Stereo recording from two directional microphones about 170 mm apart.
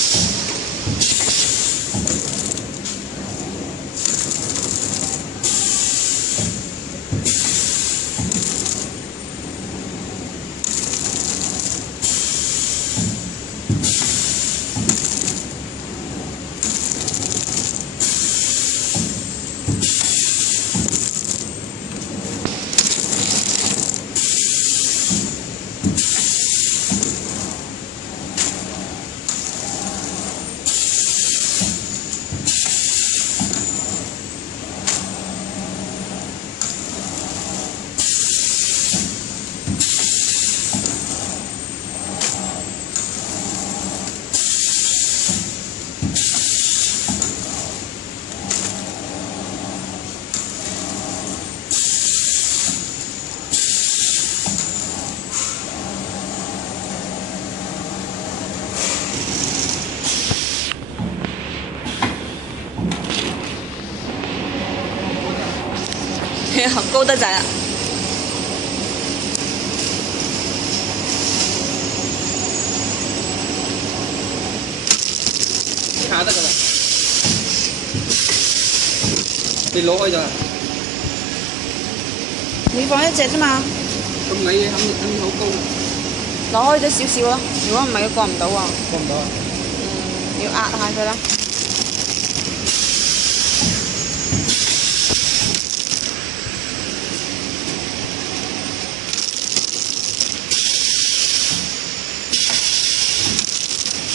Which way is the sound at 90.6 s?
Centre (ahead or behind).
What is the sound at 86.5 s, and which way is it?
Speech, 5° left (ahead or behind).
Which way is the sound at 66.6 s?
Centre (ahead or behind).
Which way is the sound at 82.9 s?
15° left (ahead or behind).